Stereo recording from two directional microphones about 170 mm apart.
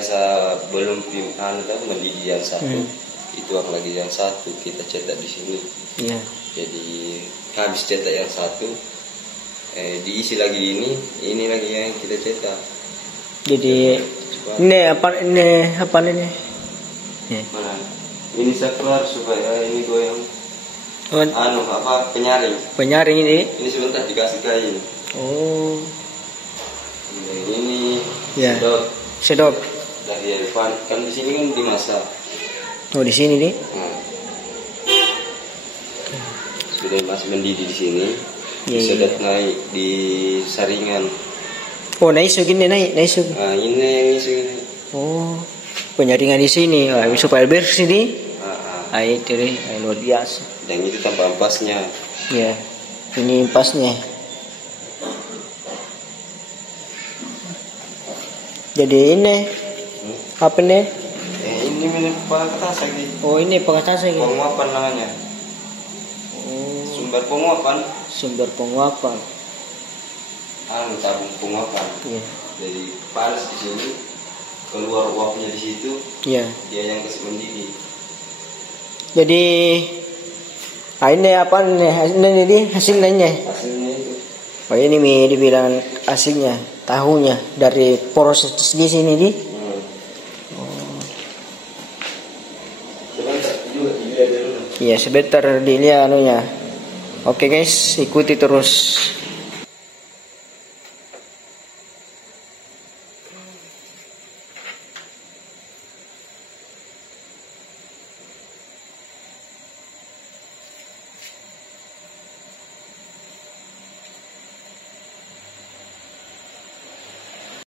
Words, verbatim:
Sa belum anu tahu mendidih yang satu, hmm. dituang lagi yang satu, kita cetak di sini. Yeah. Jadi habis cetak yang satu, eh, diisi lagi ini, ini lagi yang kita cetak. Jadi ini apa ini apa ini? Yeah. Mana? Ini saya keluar supaya ini goyang. Oh. Anu apa penyaring? Penyaring ini? Ini sebentar dikasih kain. Oh. Ini yeah. sedot. Sedot. Dari depan kan di sini kan dimasak. Oh di sini nih? Nah. Sudah masih mendidih di sini. Yeah, sedot yeah. naik di saringan. Oh naik segini naik naik segini. Nah ini yang segini. Oh penyaringan di sini, wah, supaya bersih nih. Ah, ah. Itu deh, luar biasa. Dan itu tanpa ampasnya. Ya, ini ampasnya. Jadi ini. Apa nih? Eh, ini milik pengatas lagi. Oh ini pengatas lagi. Penguapan namanya. Oh. Sumber penguapan. Sumber penguapan. Anu tabung penguapan. Iya. Jadi panas di sini, keluar uapnya di situ. Iya. Dia yang kasih mendidih. Jadi, ah, ini apa nih? Ini hasilnya. Hasilnya itu. Oh ini mi dibilang hasilnya, tahunya dari proses di sini nih. Iya sebentar dilihat anunya. Oke guys, ikuti terus.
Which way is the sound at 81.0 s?
15° left (ahead or behind).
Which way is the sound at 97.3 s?
5° left (ahead or behind).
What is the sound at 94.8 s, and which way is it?
Speech, 10° left (ahead or behind).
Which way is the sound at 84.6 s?
10° left (ahead or behind).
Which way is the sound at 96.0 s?
25° left (ahead or behind).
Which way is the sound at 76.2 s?
5° left (ahead or behind).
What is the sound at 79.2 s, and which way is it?
Mantra, 5° left (ahead or behind).